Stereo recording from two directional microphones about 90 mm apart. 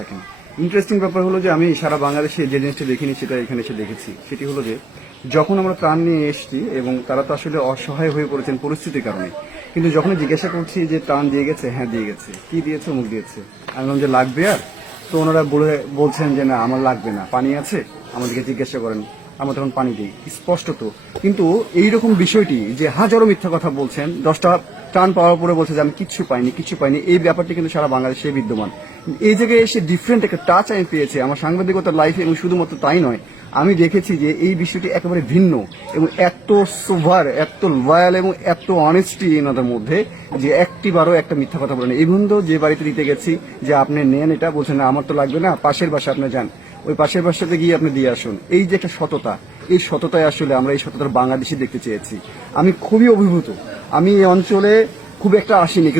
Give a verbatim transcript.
দেখেন ইন্টারেস্টিং ব্যাপার হলো যে আমি সারা বাংলাদেশে যে জিনিসটা দেখিনি সেটা এখানে এসে দেখেছি। সেটি হলো যে যখন আমরা ত্রাণ নিয়ে এসেছি এবং তারা তো আসলে অসহায় হয়ে পড়েছেন পরিস্থিতির কারণে, কিন্তু যখন জিজ্ঞাসা করছি যে ত্রাণ দিয়ে গেছে, হ্যাঁ দিয়ে গেছে, কি দিয়েছে, মুখ দিয়েছে, আমি বললাম যে লাগবে আর, তো ওনারা বলে বলছেন যে না আমার লাগবে না, পানি আছে, আমাদেরকে জিজ্ঞাসা করেন, আমরা তখন পানি দিই স্পষ্টত। কিন্তু এইরকম বিষয়টি যে হাজারো মিথ্যা কথা বলছেন, দশটা ত্রাণ পাওয়ার পরে বলছে যে আমি কিচ্ছু পাইনি কিচ্ছু পাইনি এই ব্যাপারটি কিন্তু সারা বাংলাদেশে বিদ্যমান। এই জায়গায় এসে ডিফারেন্ট একটা টাচ আমি পেয়েছি আমার সাংবাদিকতার লাইফে, এবং শুধুমাত্র তাই নয়, আমি দেখেছি যে এই বিষয়টি একেবারে ভিন্ন এবং এত সোভার, এত লয়াল এবং এত অনেস্টি এনাদের মধ্যে যে একটি বারও একটা মিথ্যা কথা বলেন। এই বন্ধু যে বাড়িতে দিতে গেছি যে আপনি নেন এটা, বলছেন না আমার তো লাগবে না, পাশের বাসা আপনি যান, ওই পাশের বাসাতে গিয়ে আপনি দিয়ে আসুন। এই যে একটা সততা, এই সততায় আসলে আমরা এই সততার বাংলাদেশি দেখতে চেয়েছি। আমি খুবই অভিভূত, আমি এই অঞ্চলে খুব একটা আসিনি।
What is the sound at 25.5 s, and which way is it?
A man's voice, 25° left (ahead or behind).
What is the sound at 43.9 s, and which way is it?
A man's voice, 15° left (ahead or behind).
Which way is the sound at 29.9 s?
35° left (ahead or behind).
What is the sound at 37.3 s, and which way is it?
A man's voice, 35° left (ahead or behind).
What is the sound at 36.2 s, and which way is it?
A man's voice, 35° left (ahead or behind).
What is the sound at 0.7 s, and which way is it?
Speech, 25° left (ahead or behind).